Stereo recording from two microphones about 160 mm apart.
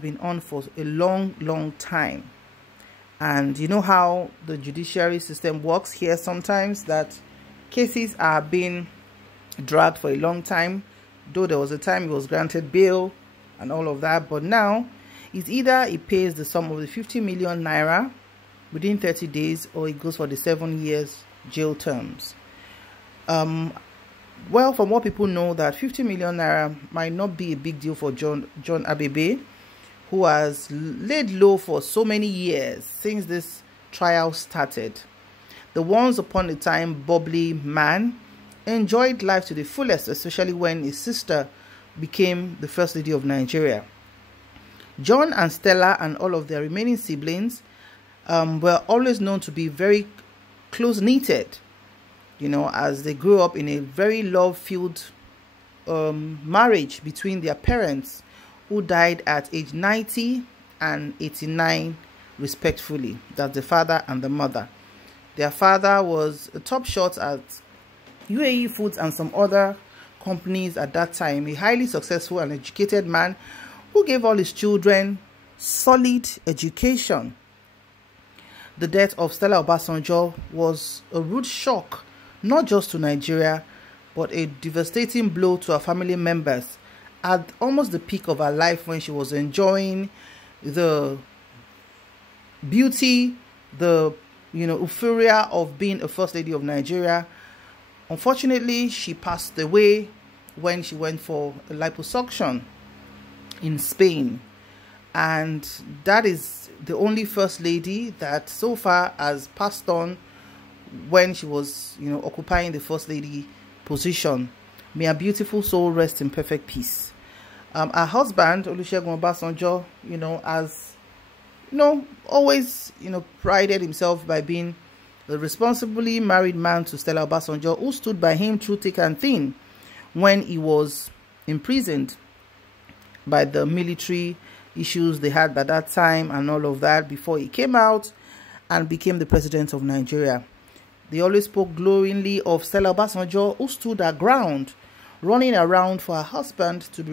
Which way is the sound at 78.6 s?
10° left (ahead or behind).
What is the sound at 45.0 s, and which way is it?
Speech, 5° left (ahead or behind).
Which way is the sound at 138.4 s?
35° left (ahead or behind).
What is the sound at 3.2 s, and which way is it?
Speech, 15° left (ahead or behind).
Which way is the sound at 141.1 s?
10° left (ahead or behind).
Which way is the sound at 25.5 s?
10° left (ahead or behind).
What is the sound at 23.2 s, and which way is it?
Speech, centre (ahead or behind).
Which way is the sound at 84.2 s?
Centre (ahead or behind).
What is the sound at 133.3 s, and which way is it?
Speech, 5° left (ahead or behind).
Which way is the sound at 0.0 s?
10° left (ahead or behind).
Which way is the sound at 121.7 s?
Centre (ahead or behind).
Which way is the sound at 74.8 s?
15° left (ahead or behind).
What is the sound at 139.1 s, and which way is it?
Speech, 40° left (ahead or behind).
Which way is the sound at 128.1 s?
15° left (ahead or behind).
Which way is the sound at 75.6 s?
40° left (ahead or behind).